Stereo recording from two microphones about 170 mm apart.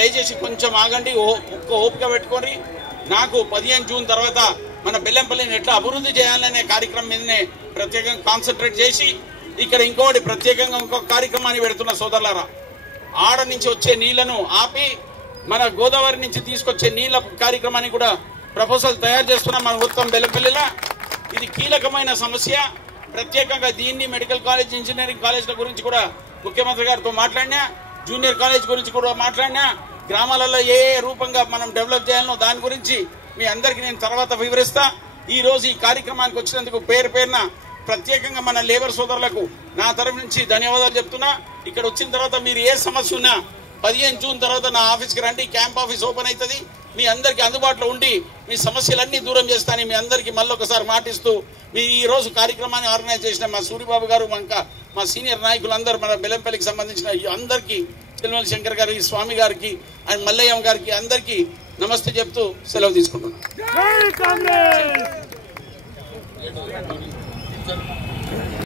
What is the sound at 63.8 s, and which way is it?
Speech, 25° left (ahead or behind).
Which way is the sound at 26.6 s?
15° right (ahead or behind).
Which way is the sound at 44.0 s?
5° left (ahead or behind).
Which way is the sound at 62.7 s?
Centre (ahead or behind).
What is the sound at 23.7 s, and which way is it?
A man's voice, 15° right (ahead or behind).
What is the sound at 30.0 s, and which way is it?
A man's voice, 15° right (ahead or behind).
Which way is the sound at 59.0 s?
20° right (ahead or behind).